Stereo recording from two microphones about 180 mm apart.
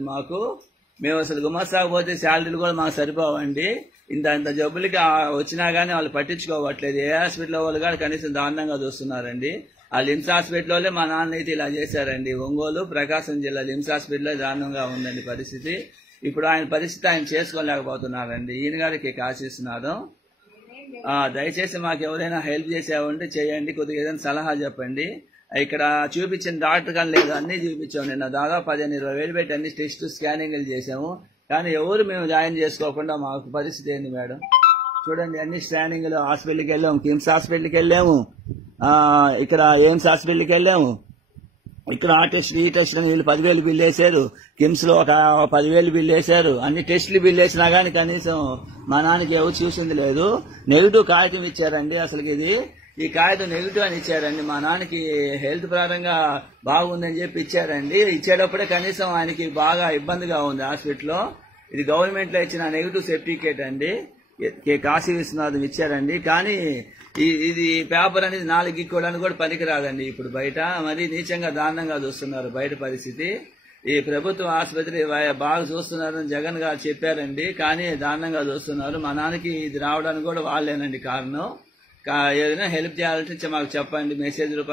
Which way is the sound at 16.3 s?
15° right (ahead or behind).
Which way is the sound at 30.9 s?
10° right (ahead or behind).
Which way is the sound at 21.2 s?
5° right (ahead or behind).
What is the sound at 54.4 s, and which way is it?
A man's voice, 20° right (ahead or behind).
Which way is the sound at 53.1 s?
10° right (ahead or behind).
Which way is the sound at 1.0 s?
10° right (ahead or behind).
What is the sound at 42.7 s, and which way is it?
A man's voice, 30° right (ahead or behind).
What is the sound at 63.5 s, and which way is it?
A man's voice, 10° right (ahead or behind).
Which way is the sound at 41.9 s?
30° right (ahead or behind).